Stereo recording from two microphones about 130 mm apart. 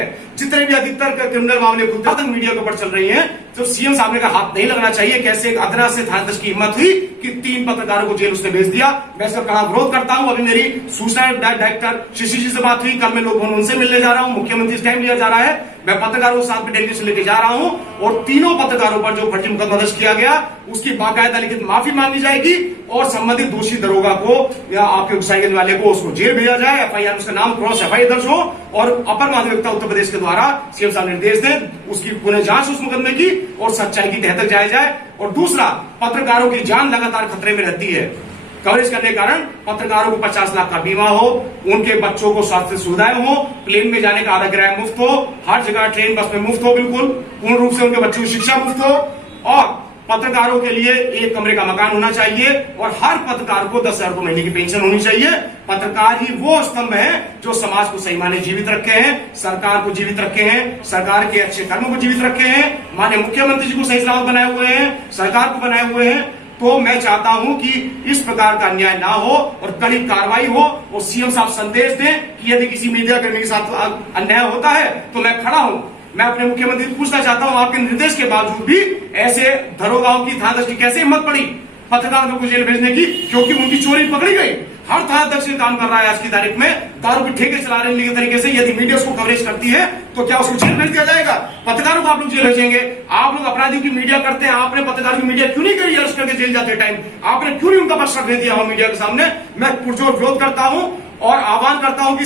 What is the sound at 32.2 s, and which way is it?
Speech, 15° left (ahead or behind).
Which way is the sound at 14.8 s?
20° left (ahead or behind).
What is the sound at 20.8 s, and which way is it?
A man's voice, 20° left (ahead or behind).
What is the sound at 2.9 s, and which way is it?
Speech, 20° left (ahead or behind).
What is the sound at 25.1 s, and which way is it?
A man's voice, 20° left (ahead or behind).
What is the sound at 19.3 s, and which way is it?
Speech, 20° left (ahead or behind).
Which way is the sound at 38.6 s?
20° left (ahead or behind).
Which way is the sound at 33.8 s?
25° left (ahead or behind).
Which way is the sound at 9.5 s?
20° left (ahead or behind).